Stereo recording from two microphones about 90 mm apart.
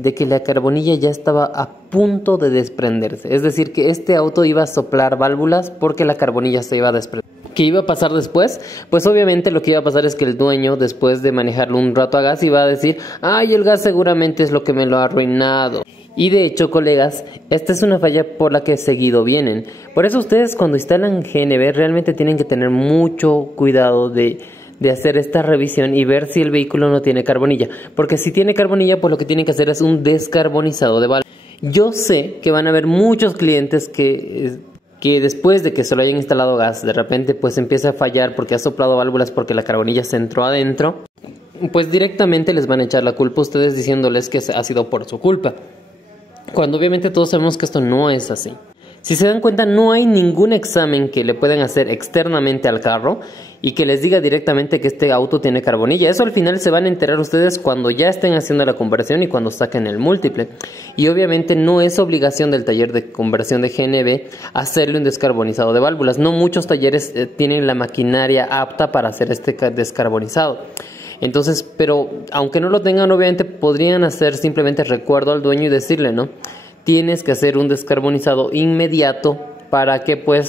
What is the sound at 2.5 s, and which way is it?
Speech, 35° left (ahead or behind).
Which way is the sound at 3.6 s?
40° left (ahead or behind).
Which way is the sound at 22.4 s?
35° left (ahead or behind).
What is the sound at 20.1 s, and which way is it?
Speech, 25° left (ahead or behind).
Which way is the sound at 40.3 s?
40° left (ahead or behind).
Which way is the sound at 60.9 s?
35° left (ahead or behind).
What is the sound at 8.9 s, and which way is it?
Speech, 30° left (ahead or behind).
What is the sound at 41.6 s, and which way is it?
Speech, 60° left (ahead or behind).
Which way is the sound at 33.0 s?
25° left (ahead or behind).